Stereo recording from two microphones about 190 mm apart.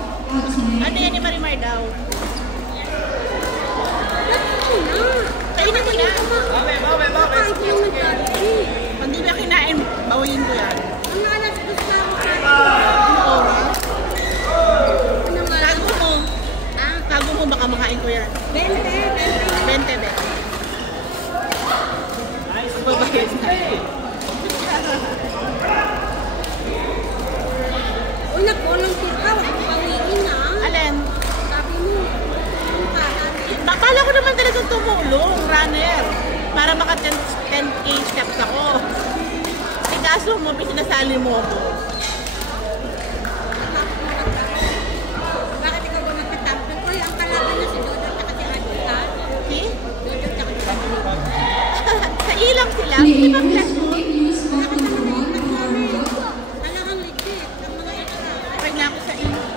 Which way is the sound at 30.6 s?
70° right (ahead or behind).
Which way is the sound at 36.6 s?
75° right (ahead or behind).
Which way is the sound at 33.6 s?
70° right (ahead or behind).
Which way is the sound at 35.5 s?
70° right (ahead or behind).